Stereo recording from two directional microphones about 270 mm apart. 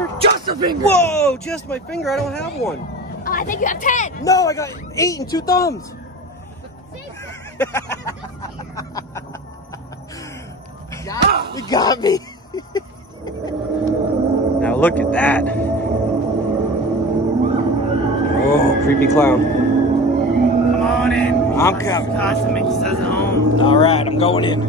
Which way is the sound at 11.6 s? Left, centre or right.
Centre.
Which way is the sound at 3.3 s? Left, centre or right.
Left.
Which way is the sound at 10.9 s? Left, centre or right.
Centre.